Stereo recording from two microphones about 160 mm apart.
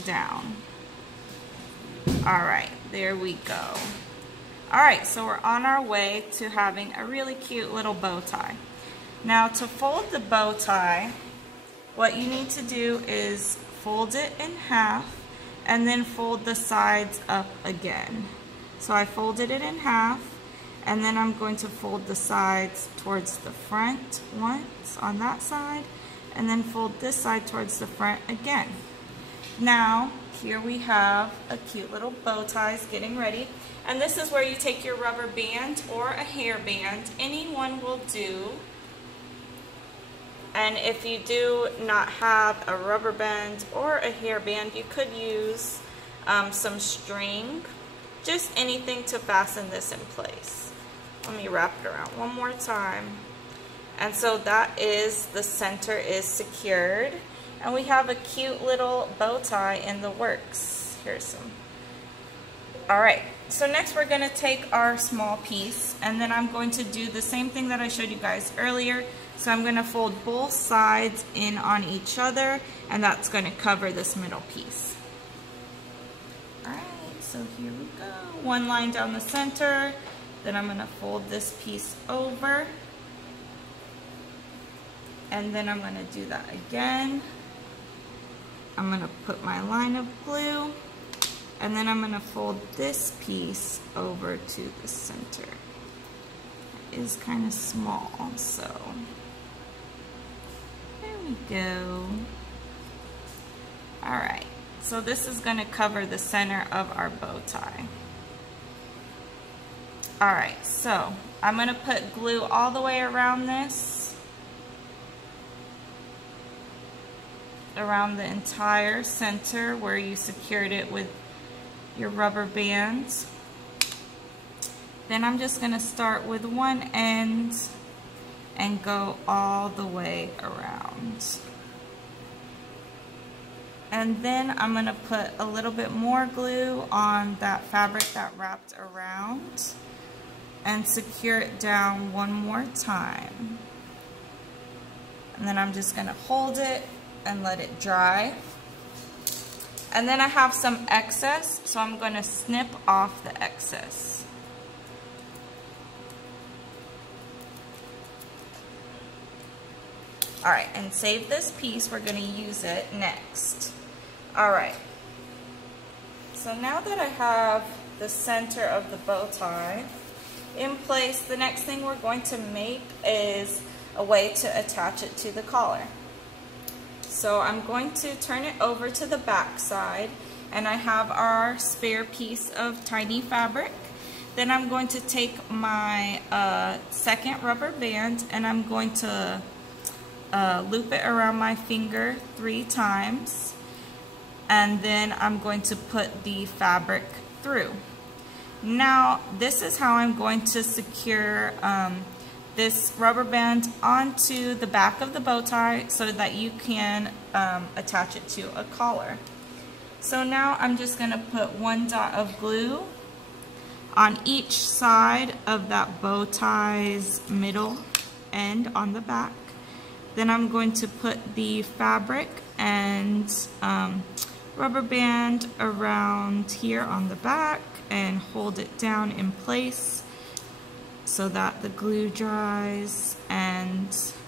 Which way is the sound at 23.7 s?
15° right (ahead or behind).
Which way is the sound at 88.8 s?
20° right (ahead or behind).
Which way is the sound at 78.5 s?
10° right (ahead or behind).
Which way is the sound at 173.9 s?
10° right (ahead or behind).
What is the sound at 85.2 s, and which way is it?
A woman's voice, 10° right (ahead or behind).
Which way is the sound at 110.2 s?
10° right (ahead or behind).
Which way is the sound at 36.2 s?
5° right (ahead or behind).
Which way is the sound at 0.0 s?
10° right (ahead or behind).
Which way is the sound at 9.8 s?
10° right (ahead or behind).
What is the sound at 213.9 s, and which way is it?
Speech, 5° right (ahead or behind).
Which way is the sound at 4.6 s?
10° right (ahead or behind).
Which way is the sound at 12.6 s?
15° right (ahead or behind).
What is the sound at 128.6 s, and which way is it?
A woman's voice, 5° right (ahead or behind).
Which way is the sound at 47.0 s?
Centre (ahead or behind).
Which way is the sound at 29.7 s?
20° right (ahead or behind).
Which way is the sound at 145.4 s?
20° right (ahead or behind).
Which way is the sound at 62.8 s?
5° right (ahead or behind).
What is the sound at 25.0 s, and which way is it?
A woman's voice, 20° right (ahead or behind).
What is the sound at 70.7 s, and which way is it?
A woman's voice, 20° right (ahead or behind).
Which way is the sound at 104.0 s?
5° right (ahead or behind).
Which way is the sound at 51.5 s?
Centre (ahead or behind).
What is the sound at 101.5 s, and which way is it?
A woman's voice, 10° right (ahead or behind).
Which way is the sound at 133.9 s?
10° right (ahead or behind).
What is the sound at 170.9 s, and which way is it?
A woman's voice, 5° right (ahead or behind).